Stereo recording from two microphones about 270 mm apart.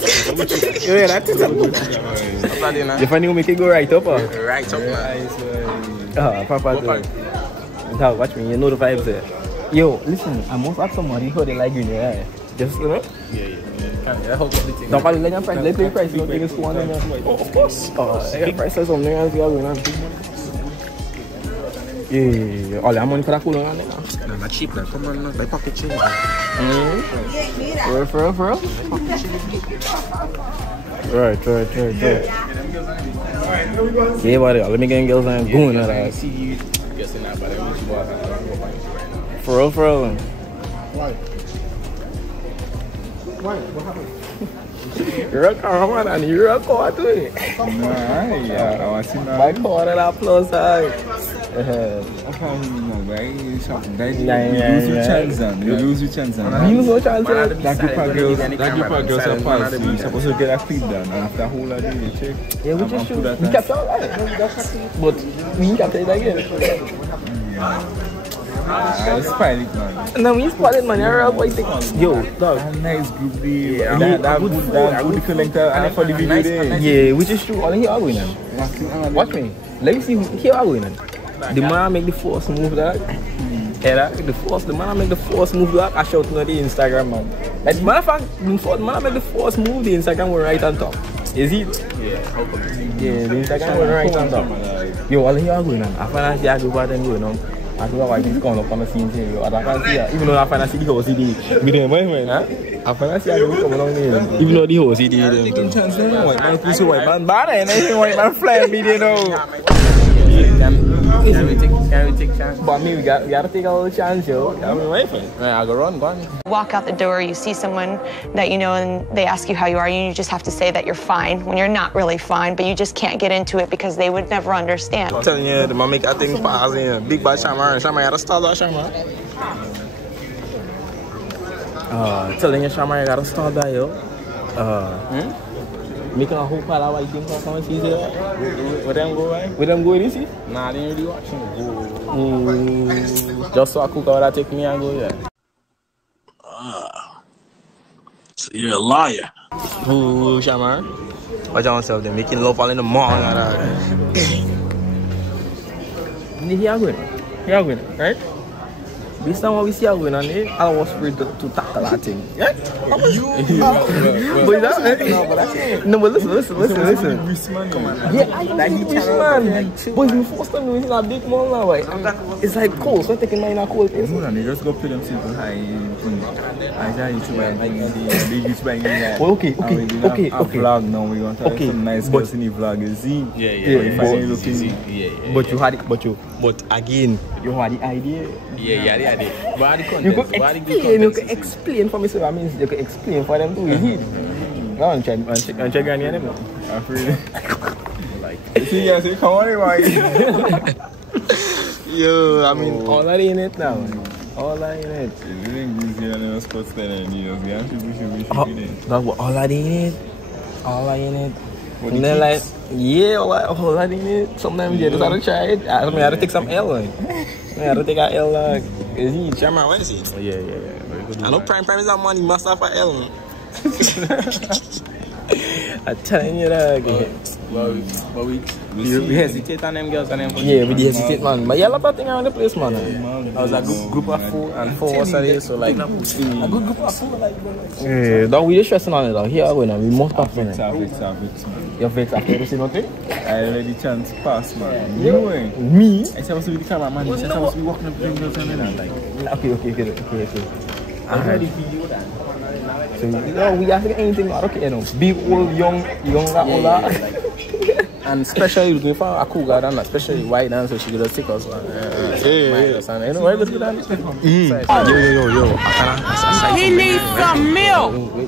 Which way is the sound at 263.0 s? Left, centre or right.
Centre.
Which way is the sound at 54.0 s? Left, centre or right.
Centre.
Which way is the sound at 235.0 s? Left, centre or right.
Centre.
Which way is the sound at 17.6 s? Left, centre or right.
Right.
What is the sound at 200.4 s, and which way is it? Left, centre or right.
Speech, right.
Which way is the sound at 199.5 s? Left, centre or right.
Centre.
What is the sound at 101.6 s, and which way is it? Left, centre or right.
Speech, right.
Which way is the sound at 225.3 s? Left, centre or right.
Centre.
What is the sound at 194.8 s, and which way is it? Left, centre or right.
Speech, centre.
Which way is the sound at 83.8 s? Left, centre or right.
Centre.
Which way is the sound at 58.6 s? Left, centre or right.
Right.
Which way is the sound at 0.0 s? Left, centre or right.
Centre.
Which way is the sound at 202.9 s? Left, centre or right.
Right.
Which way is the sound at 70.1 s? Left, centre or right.
Centre.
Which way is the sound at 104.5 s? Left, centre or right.
Right.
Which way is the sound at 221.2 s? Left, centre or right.
Right.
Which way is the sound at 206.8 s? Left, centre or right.
Right.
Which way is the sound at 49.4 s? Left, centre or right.
Centre.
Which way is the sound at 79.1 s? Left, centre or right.
Centre.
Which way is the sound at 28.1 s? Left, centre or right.
Centre.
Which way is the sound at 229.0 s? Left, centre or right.
Centre.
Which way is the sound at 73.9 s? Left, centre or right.
Centre.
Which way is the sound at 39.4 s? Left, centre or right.
Centre.